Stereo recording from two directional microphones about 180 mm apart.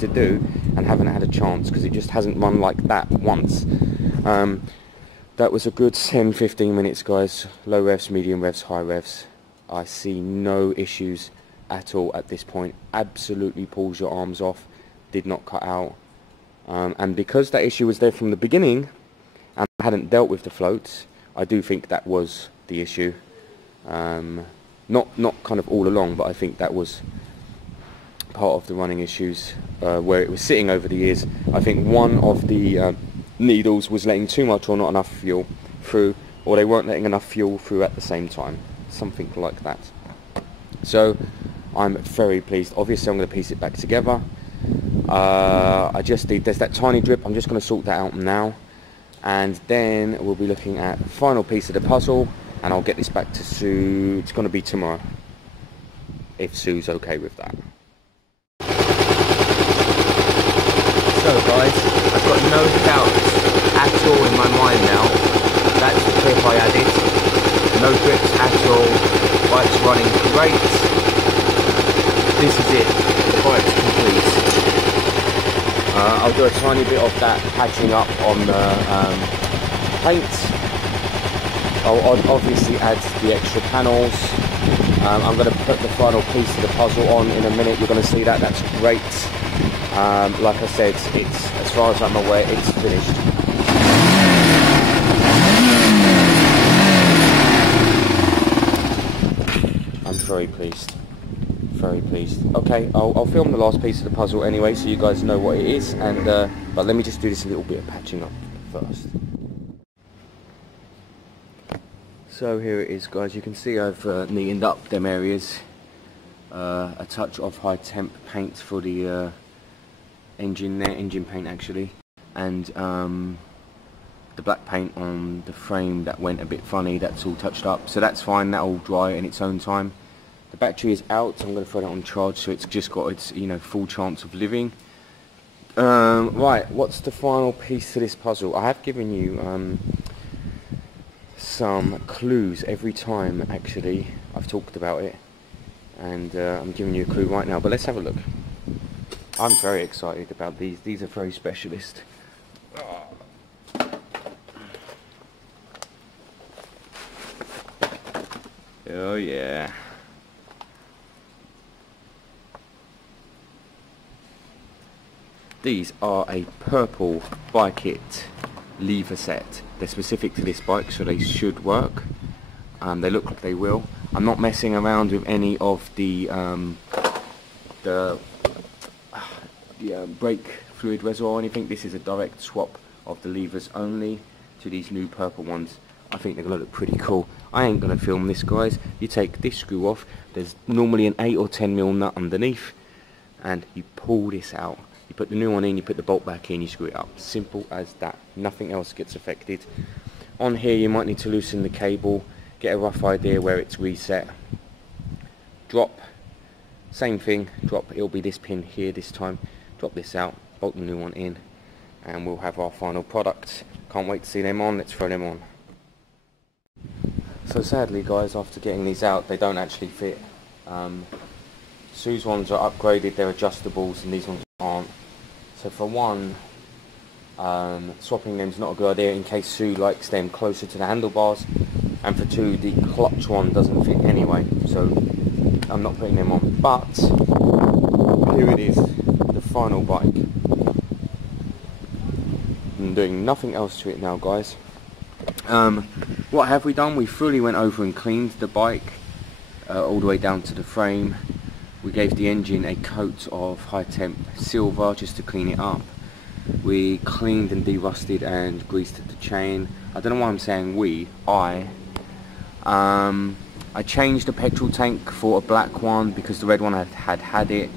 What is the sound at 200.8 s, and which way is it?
Speech, 10° left (ahead or behind).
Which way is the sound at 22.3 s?
20° left (ahead or behind).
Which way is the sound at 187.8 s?
10° left (ahead or behind).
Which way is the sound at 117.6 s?
30° left (ahead or behind).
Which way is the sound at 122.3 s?
10° left (ahead or behind).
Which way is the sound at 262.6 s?
5° left (ahead or behind).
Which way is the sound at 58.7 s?
10° right (ahead or behind).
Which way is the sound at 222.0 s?
25° left (ahead or behind).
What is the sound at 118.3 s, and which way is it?
Speech, 5° left (ahead or behind).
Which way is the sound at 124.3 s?
15° left (ahead or behind).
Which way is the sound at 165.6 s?
5° left (ahead or behind).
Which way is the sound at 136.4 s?
15° left (ahead or behind).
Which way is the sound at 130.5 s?
35° left (ahead or behind).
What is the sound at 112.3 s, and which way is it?
Speech, 10° left (ahead or behind).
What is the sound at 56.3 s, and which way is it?
Speech, 15° left (ahead or behind).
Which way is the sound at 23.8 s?
20° left (ahead or behind).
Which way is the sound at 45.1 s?
20° left (ahead or behind).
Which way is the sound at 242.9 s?
15° left (ahead or behind).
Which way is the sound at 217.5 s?
15° left (ahead or behind).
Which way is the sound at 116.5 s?
15° left (ahead or behind).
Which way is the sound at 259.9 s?
5° left (ahead or behind).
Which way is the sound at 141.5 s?
10° left (ahead or behind).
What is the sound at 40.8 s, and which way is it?
Speech, 20° left (ahead or behind).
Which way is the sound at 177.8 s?
10° left (ahead or behind).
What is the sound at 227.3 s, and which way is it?
Speech, 25° left (ahead or behind).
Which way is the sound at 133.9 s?
Centre (ahead or behind).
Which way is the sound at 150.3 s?
Centre (ahead or behind).